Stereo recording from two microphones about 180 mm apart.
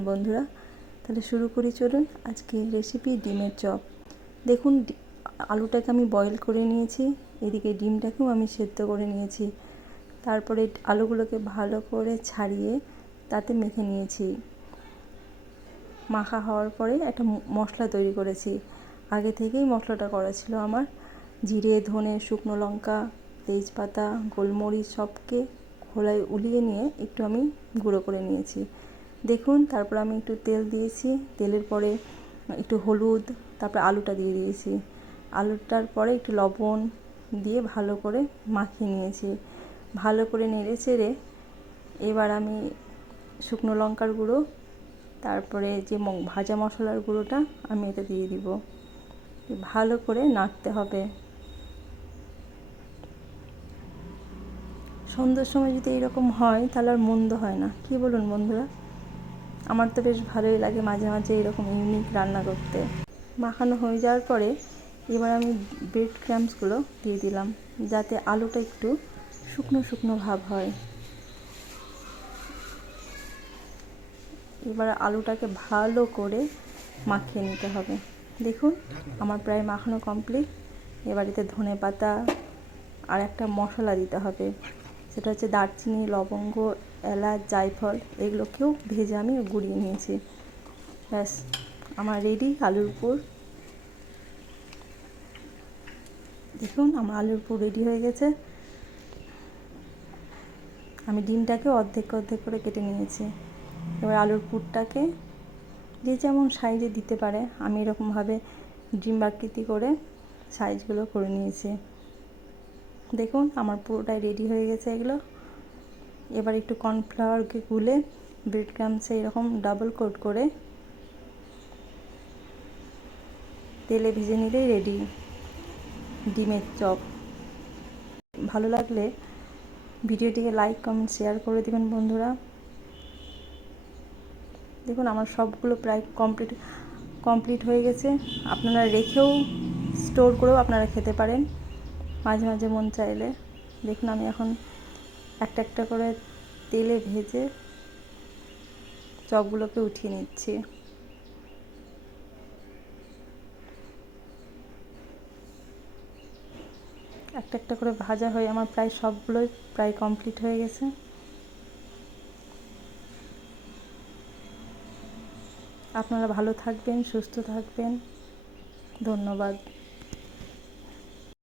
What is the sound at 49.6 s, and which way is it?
Speech, 15° right (ahead or behind).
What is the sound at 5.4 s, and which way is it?
Speech, 15° right (ahead or behind).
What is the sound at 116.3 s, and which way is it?
Speech, 15° right (ahead or behind).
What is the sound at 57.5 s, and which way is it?
Speech, 15° right (ahead or behind).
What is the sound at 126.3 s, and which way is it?
Speech, 15° right (ahead or behind).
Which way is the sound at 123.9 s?
10° right (ahead or behind).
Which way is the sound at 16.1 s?
15° right (ahead or behind).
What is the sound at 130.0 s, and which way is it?
A woman's voice, 15° right (ahead or behind).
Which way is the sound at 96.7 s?
15° right (ahead or behind).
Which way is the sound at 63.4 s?
10° right (ahead or behind).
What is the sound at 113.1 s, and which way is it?
Speech, 15° right (ahead or behind).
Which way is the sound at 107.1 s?
10° right (ahead or behind).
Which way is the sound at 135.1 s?
10° right (ahead or behind).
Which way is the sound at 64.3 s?
15° right (ahead or behind).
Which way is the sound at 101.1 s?
15° right (ahead or behind).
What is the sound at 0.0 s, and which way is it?
Speech, 15° right (ahead or behind).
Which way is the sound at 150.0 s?
10° right (ahead or behind).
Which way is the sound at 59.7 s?
10° right (ahead or behind).